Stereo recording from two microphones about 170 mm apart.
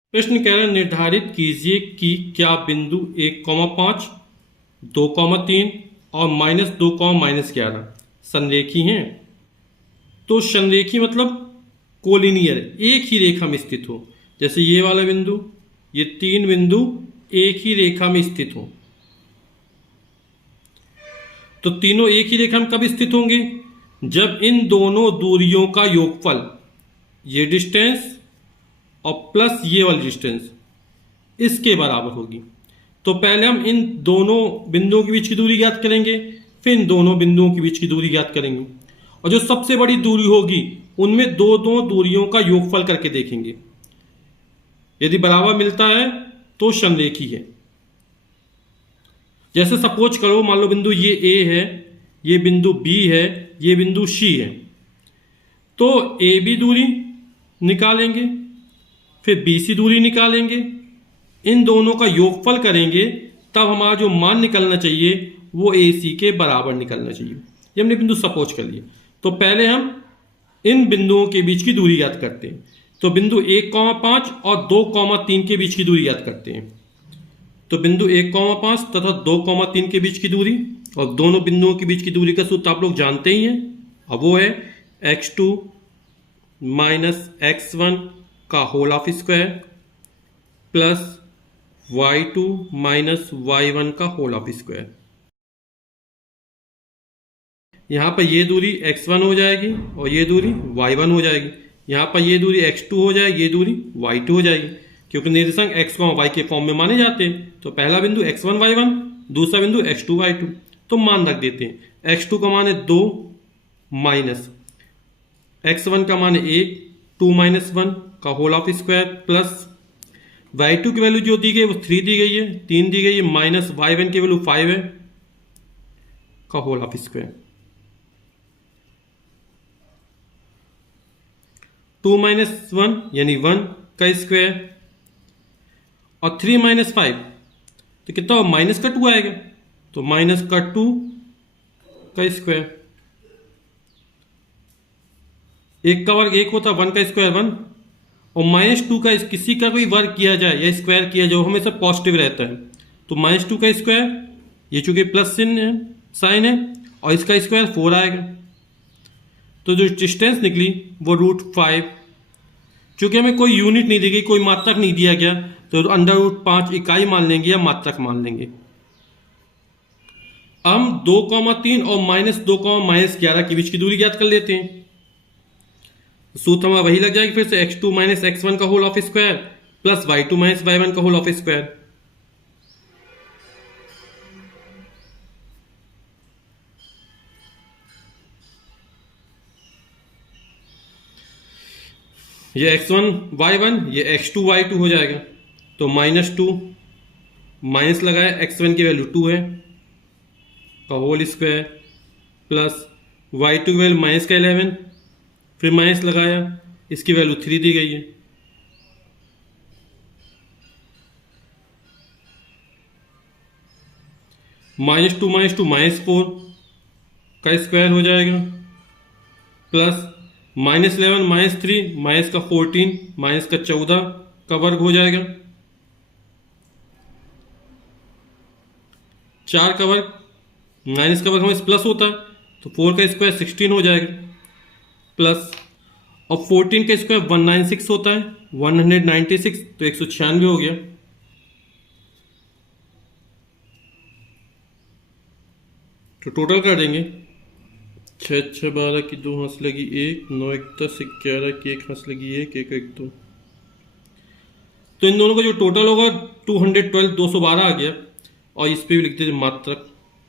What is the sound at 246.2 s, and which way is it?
A man's voice, 50° left (ahead or behind).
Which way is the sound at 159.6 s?
45° left (ahead or behind).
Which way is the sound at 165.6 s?
50° left (ahead or behind).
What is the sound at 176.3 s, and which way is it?
A man's voice, 55° left (ahead or behind).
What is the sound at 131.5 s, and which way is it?
Speech, 50° left (ahead or behind).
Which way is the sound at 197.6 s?
50° left (ahead or behind).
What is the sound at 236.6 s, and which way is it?
A man's voice, 50° left (ahead or behind).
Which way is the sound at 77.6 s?
55° left (ahead or behind).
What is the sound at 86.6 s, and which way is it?
Speech, 55° left (ahead or behind).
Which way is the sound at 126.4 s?
50° left (ahead or behind).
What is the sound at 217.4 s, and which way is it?
A man's voice, 45° left (ahead or behind).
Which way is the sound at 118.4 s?
55° left (ahead or behind).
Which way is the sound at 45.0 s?
45° left (ahead or behind).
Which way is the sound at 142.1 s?
45° left (ahead or behind).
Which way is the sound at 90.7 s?
55° left (ahead or behind).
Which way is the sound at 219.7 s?
50° left (ahead or behind).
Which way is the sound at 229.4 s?
50° left (ahead or behind).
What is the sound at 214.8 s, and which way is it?
A man's voice, 45° left (ahead or behind).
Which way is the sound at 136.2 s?
50° left (ahead or behind).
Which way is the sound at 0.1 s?
45° left (ahead or behind).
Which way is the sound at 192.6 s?
50° left (ahead or behind).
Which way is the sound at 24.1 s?
45° left (ahead or behind).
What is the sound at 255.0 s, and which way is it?
A man's voice, 45° left (ahead or behind).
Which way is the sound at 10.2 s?
45° left (ahead or behind).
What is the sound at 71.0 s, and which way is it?
Speech, 40° left (ahead or behind).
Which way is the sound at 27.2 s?
45° left (ahead or behind).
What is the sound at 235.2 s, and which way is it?
A man's voice, 50° left (ahead or behind).